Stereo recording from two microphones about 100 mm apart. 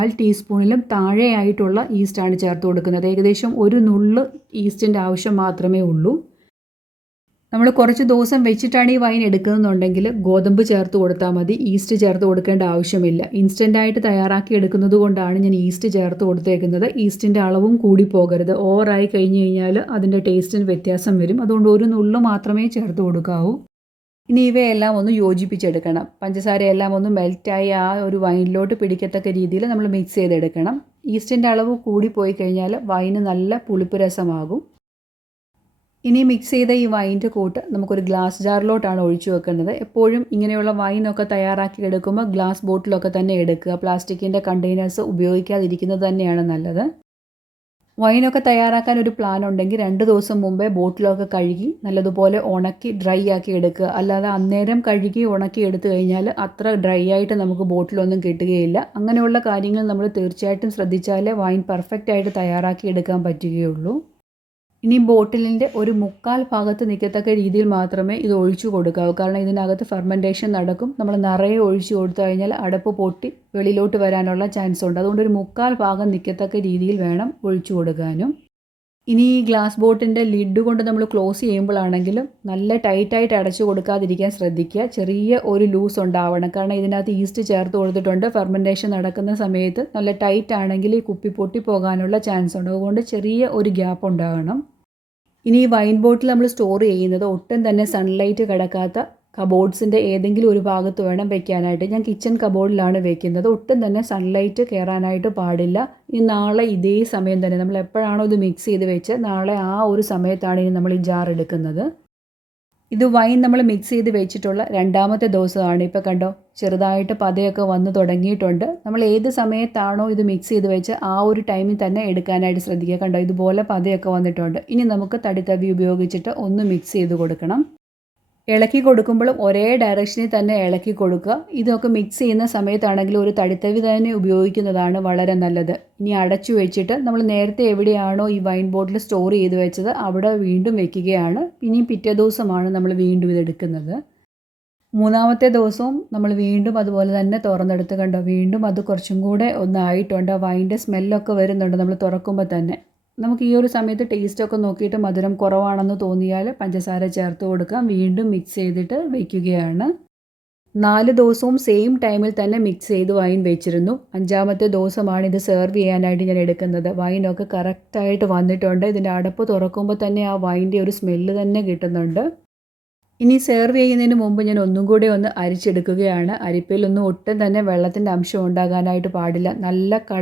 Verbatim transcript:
കാൽ ടീസ്പൂണിലും താഴെയായിട്ടുള്ള ഈസ്റ്റാണ് ചേർത്ത് കൊടുക്കുന്നത്. ഏകദേശം ഒരു നുള്ള് ഈസ്റ്റിൻ്റെ ആവശ്യം മാത്രമേ ഉള്ളൂ. നമ്മൾ കുറച്ച് ദിവസം വെച്ചിട്ടാണ് ഈ വൈൻ എടുക്കുന്നുണ്ടെങ്കിൽ ഗോതമ്പ് ചേർത്ത് കൊടുത്താൽ മതി, ഈസ്റ്റ് ചേർത്ത് കൊടുക്കേണ്ട ആവശ്യമില്ല. ഇൻസ്റ്റൻ്റായിട്ട് തയ്യാറാക്കി എടുക്കുന്നത് കൊണ്ടാണ് ഞാൻ ഈസ്റ്റ് ചേർത്ത് കൊടുത്തേക്കുന്നത്. ഈസ്റ്റിൻ്റെ അളവും കൂടി പോകരുത്, ഓവറായി കഴിഞ്ഞ് കഴിഞ്ഞാൽ അതിൻ്റെ ടേസ്റ്റിന് വ്യത്യാസം വരും. അതുകൊണ്ട് ഒരു നുള്ളു മാത്രമേ ചേർത്ത് കൊടുക്കാവൂ. ഇനി ഇവയെല്ലാം ഒന്ന് യോജിപ്പിച്ചെടുക്കണം. പഞ്ചസാരയെല്ലാം ഒന്ന് മെൽറ്റായി ആ ഒരു വൈനിലോട്ട് പിടിക്കത്തക്ക രീതിയിൽ നമ്മൾ മിക്സ് ചെയ്തെടുക്കണം. ഈസ്റ്റിൻ്റെ അളവ് കൂടി പോയി കഴിഞ്ഞാൽ വൈന് നല്ല പുളിപ്പ് രസമാകും. ഇനി മിക്സ് ചെയ്ത ഈ വൈൻ്റെ കൂട്ട് നമുക്കൊരു ഗ്ലാസ് ജാറിലോട്ടാണ് ഒഴിച്ചു വെക്കുന്നത്. എപ്പോഴും ഇങ്ങനെയുള്ള വൈനൊക്കെ തയ്യാറാക്കി എടുക്കുമ്പോൾ ഗ്ലാസ് ബോട്ടിലൊക്കെ തന്നെ എടുക്കുക. പ്ലാസ്റ്റിക്കിൻ്റെ കണ്ടെയ്നേഴ്സ് ഉപയോഗിക്കാതിരിക്കുന്നത് തന്നെയാണ് നല്ലത്. വൈനൊക്കെ തയ്യാറാക്കാൻ ഒരു പ്ലാൻ ഉണ്ടെങ്കിൽ രണ്ട് ദിവസം മുമ്പേ ബോട്ടിലൊക്കെ കഴുകി നല്ലതുപോലെ ഉണക്കി ഡ്രൈ ആക്കി എടുക്കുക. അല്ലാതെ അന്നേരം കഴുകി ഉണക്കി എടുത്തു കഴിഞ്ഞാൽ അത്ര ഡ്രൈ ആയിട്ട് നമുക്ക് ബോട്ടിലൊന്നും കിട്ടുകയില്ല. അങ്ങനെയുള്ള കാര്യങ്ങൾ നമ്മൾ തീർച്ചയായിട്ടും ശ്രദ്ധിച്ചാലേ വൈൻ പെർഫെക്റ്റ് ആയിട്ട് തയ്യാറാക്കി എടുക്കാൻ പറ്റുകയുള്ളൂ. ഇനി ബോട്ടിലിൻ്റെ ഒരു മുക്കാൽ ഭാഗത്ത് നിൽക്കത്തക്ക രീതിയിൽ മാത്രമേ ഇത് ഒഴിച്ചു കൊടുക്കാവൂ. കാരണം ഇതിനകത്ത് ഫെർമെൻറ്റേഷൻ നടക്കും. നമ്മൾ നിറയെ ഒഴിച്ചു കൊടുത്തു കഴിഞ്ഞാൽ അടപ്പ് പൊട്ടി വെളിയിലോട്ട് വരാനുള്ള ചാൻസ് ഉണ്ട്. അതുകൊണ്ട് ഒരു മുക്കാൽ ഭാഗം നിൽക്കത്തക്ക രീതിയിൽ വേണം ഒഴിച്ചു കൊടുക്കാനും. ഇനി ഈ ഗ്ലാസ് ബോട്ടിൻ്റെ ലിഡ് കൊണ്ട് നമ്മൾ ക്ലോസ് ചെയ്യുമ്പോഴാണെങ്കിലും നല്ല ടൈറ്റായിട്ട് അടച്ചു കൊടുക്കാതിരിക്കാൻ ശ്രദ്ധിക്കുക. ചെറിയ ഒരു ലൂസ് ഉണ്ടാവണം. കാരണം ഇതിനകത്ത് ഈസ്റ്റ് ചേർത്ത് കൊടുത്തിട്ടുണ്ട്. ഫെർമെൻറ്റേഷൻ നടക്കുന്ന സമയത്ത് നല്ല ടൈറ്റ് ആണെങ്കിൽ ഈ കുപ്പി പൊട്ടി പോകാനുള്ള ചാൻസ് ഉണ്ട്. അതുകൊണ്ട് ചെറിയ ഒരു ഗ്യാപ്പ് ഉണ്ടാകണം. ഇനി ഈ വൈൻ ബോട്ടിൽ നമ്മൾ സ്റ്റോർ ചെയ്യുന്നത് ഒട്ടും തന്നെ സൺലൈറ്റ് കിടക്കാത്ത കബോർഡ്സിൻ്റെ ഏതെങ്കിലും ഒരു ഭാഗത്ത് വേണം വെക്കാനായിട്ട്. ഞാൻ കിച്ചൺ കബോർഡിലാണ് വെക്കുന്നത്. ഒട്ടും തന്നെ സൺലൈറ്റ് കയറാനായിട്ട് പാടില്ല. ഇനി നാളെ ഇതേ സമയം തന്നെ നമ്മൾ എപ്പോഴാണോ ഇത് മിക്സ് ചെയ്ത് വെച്ച് നാളെ ആ ഒരു സമയത്താണ് ഇനി നമ്മൾ ഈ ജാർ എടുക്കുന്നത്. ഇത് വൈൻ നമ്മൾ മിക്സ് ചെയ്ത് വെച്ചിട്ടുള്ള രണ്ടാമത്തെ ദിവസമാണ്. ഇപ്പോൾ കണ്ടോ, ചെറുതായിട്ട് പതയൊക്കെ വന്ന് തുടങ്ങിയിട്ടുണ്ട്. നമ്മൾ ഏത് സമയത്താണോ ഇത് മിക്സ് ചെയ്ത് വെച്ച് ആ ഒരു ടൈമിൽ തന്നെ എടുക്കാനായിട്ട് ശ്രദ്ധിക്കുക. കണ്ടോ, ഇതുപോലെ പതയൊക്കെ വന്നിട്ടുണ്ട്. ഇനി നമുക്ക് തടിത്തവി ഉപയോഗിച്ചിട്ട് ഒന്ന് മിക്സ് ചെയ്ത് കൊടുക്കണം. ഇളക്കി കൊടുക്കുമ്പോഴും ഒരേ ഡയറക്ഷനിൽ തന്നെ ഇളക്കി കൊടുക്കുക. ഇതൊക്കെ മിക്സ് ചെയ്യുന്ന സമയത്താണെങ്കിൽ ഒരു തടിത്തവി തന്നെ ഉപയോഗിക്കുന്നതാണ് വളരെ നല്ലത്. ഇനി അടച്ചു വെച്ചിട്ട് നമ്മൾ നേരത്തെ എവിടെയാണോ ഈ വൈൻ ബോട്ടിൽ സ്റ്റോർ ചെയ്ത് വെച്ചത് അവിടെ വീണ്ടും വെക്കുകയാണ്. ഇനി പിറ്റേ ദിവസമാണ് നമ്മൾ വീണ്ടും ഇതെടുക്കുന്നത്. മൂന്നാമത്തെ ദിവസവും നമ്മൾ വീണ്ടും അതുപോലെ തന്നെ തുറന്നെടുത്ത് കണ്ടോ, വീണ്ടും അത് കുറച്ചും കൂടെ ഒന്നായിട്ടുണ്ട്. വൈൻ്റെ സ്മെല്ലൊക്കെ വരുന്നുണ്ട് നമ്മൾ തുറക്കുമ്പോൾ തന്നെ. നമുക്ക് ഈ ഒരു സമയത്ത് ടേസ്റ്റൊക്കെ നോക്കിയിട്ട് മധുരം കുറവാണെന്ന് തോന്നിയാൽ പഞ്ചസാര ചേർത്ത് കൊടുക്കാം. വീണ്ടും മിക്സ് ചെയ്തിട്ട് വയ്ക്കുകയാണ്. നാല് ദിവസവും സെയിം ടൈമിൽ തന്നെ മിക്സ് ചെയ്ത് വൈൻ വെച്ചിരുന്നു. അഞ്ചാമത്തെ ദിവസമാണ് ഇത് സെർവ് ചെയ്യാനായിട്ട് ഞാൻ എടുക്കുന്നത്. വൈനൊക്കെ കറക്റ്റായിട്ട് വന്നിട്ടുണ്ട്. ഇതിൻ്റെ അടപ്പ് തുറക്കുമ്പോൾ തന്നെ ആ വൈൻ്റെ ഒരു സ്മെല്ല് തന്നെ കിട്ടുന്നുണ്ട്. ഇനി സെർവ് ചെയ്യുന്നതിന് മുമ്പ് ഞാൻ ഒന്നും കൂടെ ഒന്ന് അരിച്ചെടുക്കുകയാണ്. അരിപ്പയിലൊന്നും ഒട്ടും തന്നെ വെള്ളത്തിൻ്റെ അംശം ഉണ്ടാകാനായിട്ട് പാടില്ല. നല്ല കളർ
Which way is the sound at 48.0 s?
35° right (ahead or behind).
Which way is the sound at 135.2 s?
40° right (ahead or behind).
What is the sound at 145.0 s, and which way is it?
Speech, 40° right (ahead or behind).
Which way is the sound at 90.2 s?
40° right (ahead or behind).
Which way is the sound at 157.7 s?
45° right (ahead or behind).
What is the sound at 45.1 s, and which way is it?
Speech, 35° right (ahead or behind).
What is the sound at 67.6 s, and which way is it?
A woman's voice, 45° right (ahead or behind).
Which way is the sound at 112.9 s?
40° right (ahead or behind).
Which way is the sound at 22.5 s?
40° right (ahead or behind).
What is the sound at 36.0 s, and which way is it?
Speech, 35° right (ahead or behind).